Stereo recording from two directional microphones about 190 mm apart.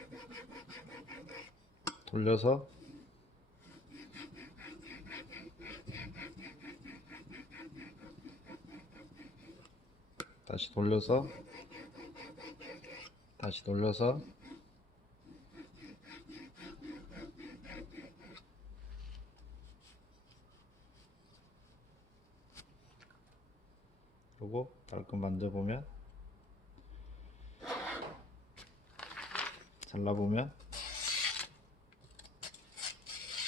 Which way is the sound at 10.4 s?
35° left (ahead or behind).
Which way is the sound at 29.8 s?
40° left (ahead or behind).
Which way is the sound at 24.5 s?
35° left (ahead or behind).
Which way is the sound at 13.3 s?
35° left (ahead or behind).